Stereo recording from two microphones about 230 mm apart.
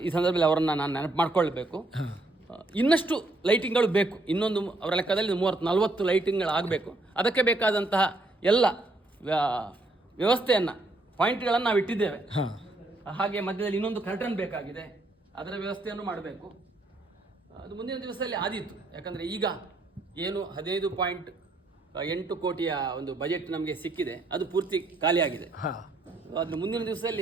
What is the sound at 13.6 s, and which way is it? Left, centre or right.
A man's voice, centre.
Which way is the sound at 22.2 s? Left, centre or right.
Centre.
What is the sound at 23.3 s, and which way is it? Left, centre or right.
A man's voice, centre.